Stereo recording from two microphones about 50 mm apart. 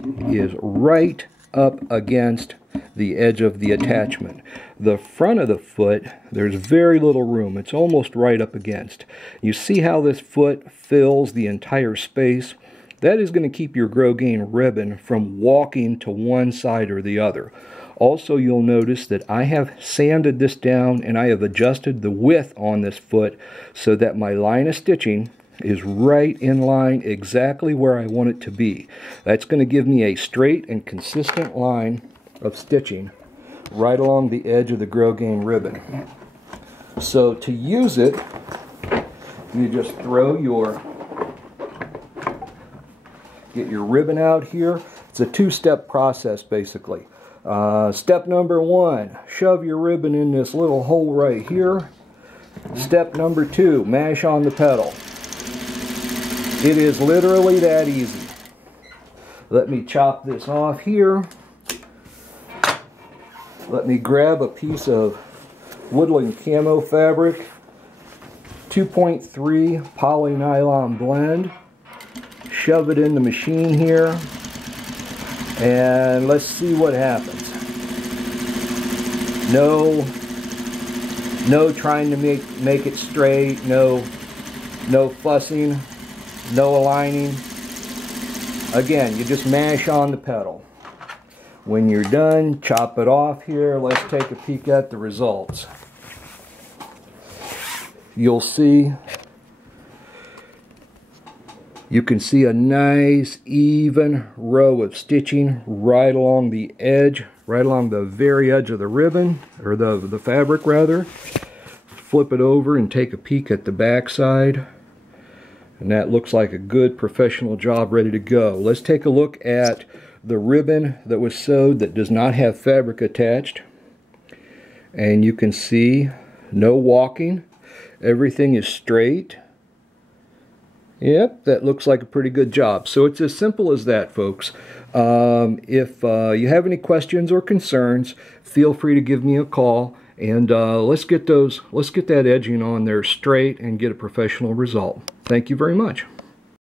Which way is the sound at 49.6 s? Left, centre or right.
Right.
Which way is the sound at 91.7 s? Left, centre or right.
Right.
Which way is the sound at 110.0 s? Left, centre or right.
Right.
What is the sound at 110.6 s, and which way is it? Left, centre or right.
Speech, right.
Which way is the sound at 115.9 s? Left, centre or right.
Centre.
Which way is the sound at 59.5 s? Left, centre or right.
Right.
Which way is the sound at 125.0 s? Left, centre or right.
Centre.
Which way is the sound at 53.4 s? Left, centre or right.
Right.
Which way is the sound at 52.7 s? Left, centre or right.
Right.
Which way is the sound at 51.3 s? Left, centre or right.
Right.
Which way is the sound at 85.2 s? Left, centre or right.
Right.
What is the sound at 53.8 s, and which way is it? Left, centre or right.
Speech, right.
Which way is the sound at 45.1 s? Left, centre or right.
Right.